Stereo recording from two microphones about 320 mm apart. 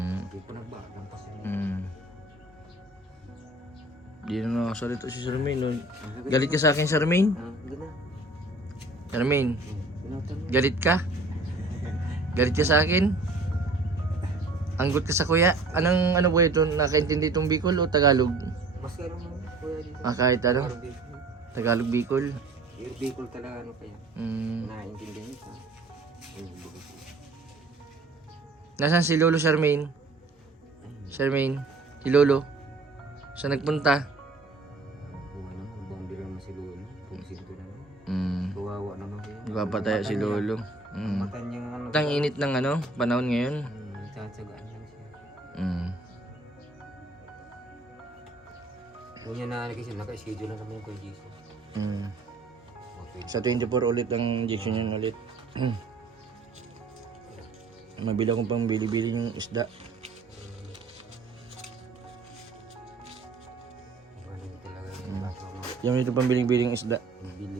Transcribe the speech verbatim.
Hindi pa nagbagang kasi. Hmm. Hindi na nakasalita si Sir Main. No? Galit ka sa akin, Sir Main? Sir Main, galit ka? Galit ka sa akin? Anggot ka sa kuya? Anong ano po ito? Nakaintindi itong Bicol o Tagalog? Mas ka naman kuya dito. Ah, kahit ano? Tagalog Bicol? Yung Bicol talaga ano kaya? Hmm. Nakaintindi nito. Nasaan si Lolo Charmaine? Charmaine? Si Lolo? Saan nagpunta? Buhay naman. Bambira naman si Lolo. Pumisinto naman. Hmm. Kawawa naman siya. Ipapataya si Lolo. Hmm. Tang init ng ano? Panahon ngayon? Hmm. Tsatsagaan lang siya. Hmm. Kung yan na kasi naka-schedule lang kami yung kay Jesus. Hmm. Sa twenty-four ulit ang injection yan ulit. Mabila kong pang bili-bili yung isda. Hmm. Yung ito pang biling-biling isda.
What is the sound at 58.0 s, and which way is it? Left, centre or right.
Speech, centre.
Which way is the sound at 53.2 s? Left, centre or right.
Centre.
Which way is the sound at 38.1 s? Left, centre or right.
Centre.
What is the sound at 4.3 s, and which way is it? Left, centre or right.
Speech, centre.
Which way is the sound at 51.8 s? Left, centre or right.
Centre.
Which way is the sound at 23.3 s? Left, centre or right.
Centre.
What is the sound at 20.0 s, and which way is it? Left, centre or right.
Speech, centre.